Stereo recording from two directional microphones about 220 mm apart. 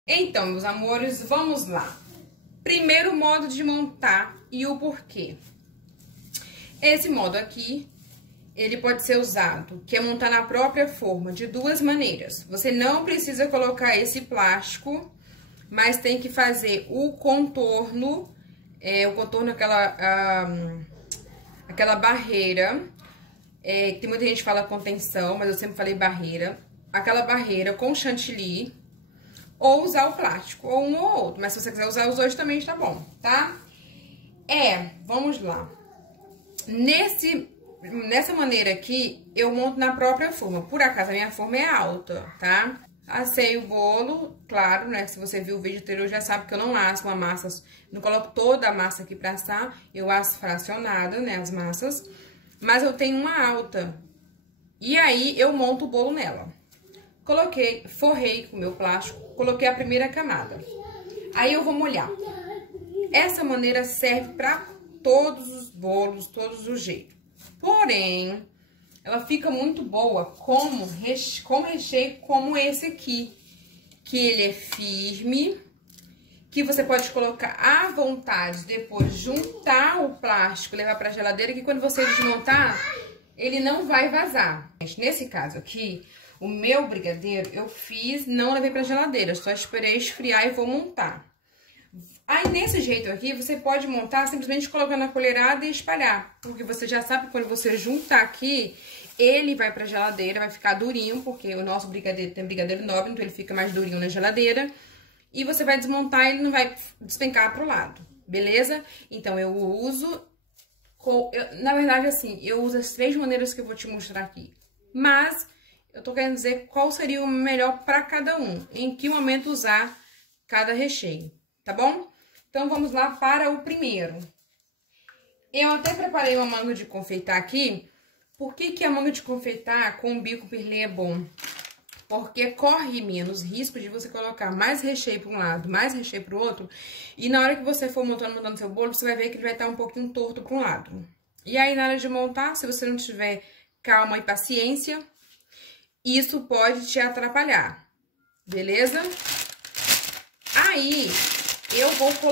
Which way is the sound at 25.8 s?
50° right (ahead or behind).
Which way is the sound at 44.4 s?
45° right (ahead or behind).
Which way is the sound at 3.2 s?
45° right (ahead or behind).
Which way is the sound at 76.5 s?
45° right (ahead or behind).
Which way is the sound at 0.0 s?
50° right (ahead or behind).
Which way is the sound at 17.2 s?
45° right (ahead or behind).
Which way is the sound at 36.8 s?
45° right (ahead or behind).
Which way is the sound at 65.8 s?
50° right (ahead or behind).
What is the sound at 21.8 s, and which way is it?
Speech, 50° right (ahead or behind).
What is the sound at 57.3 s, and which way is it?
A woman's voice, 45° right (ahead or behind).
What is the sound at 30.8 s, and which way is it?
Speech, 45° right (ahead or behind).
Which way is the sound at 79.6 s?
45° right (ahead or behind).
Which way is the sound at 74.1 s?
50° right (ahead or behind).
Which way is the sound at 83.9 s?
45° right (ahead or behind).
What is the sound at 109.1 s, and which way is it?
Speech, 45° right (ahead or behind).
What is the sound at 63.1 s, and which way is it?
A woman's voice, 50° right (ahead or behind).